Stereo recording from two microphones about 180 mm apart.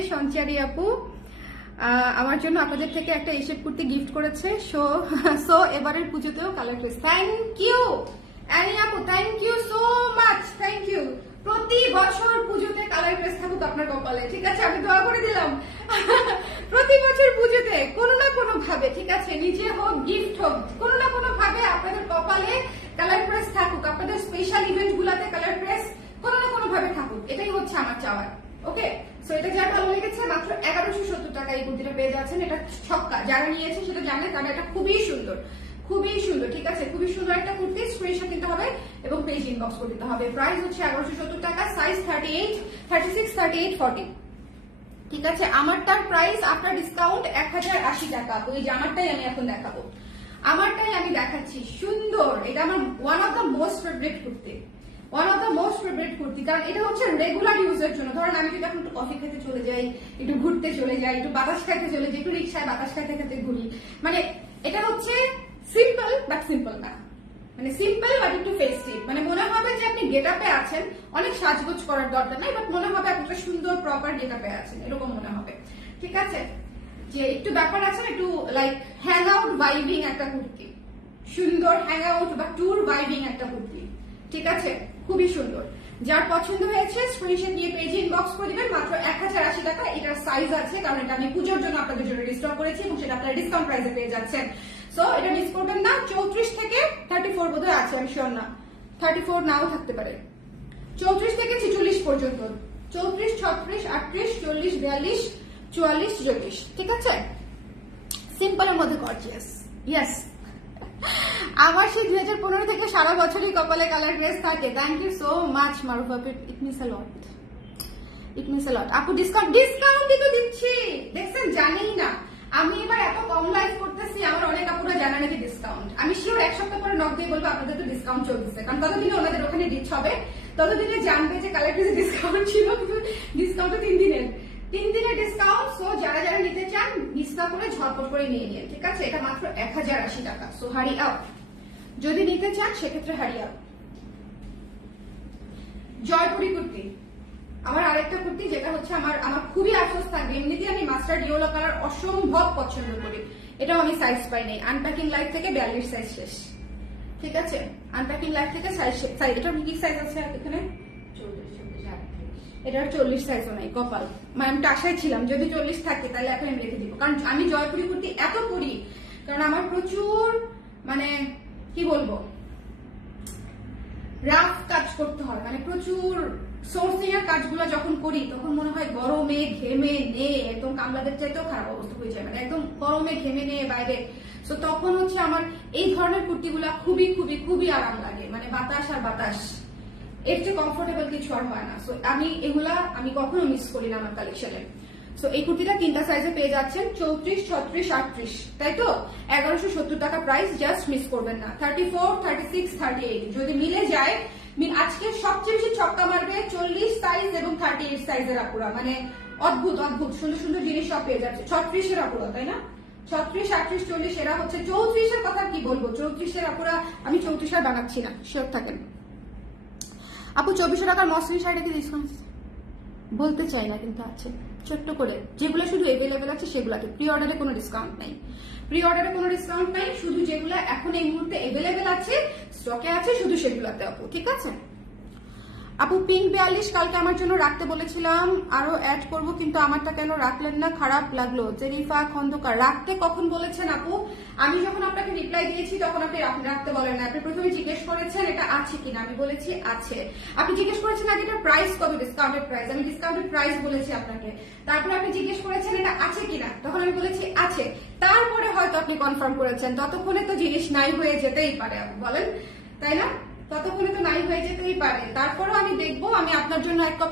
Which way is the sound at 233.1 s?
25° right (ahead or behind).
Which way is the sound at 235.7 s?
25° right (ahead or behind).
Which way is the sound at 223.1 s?
20° right (ahead or behind).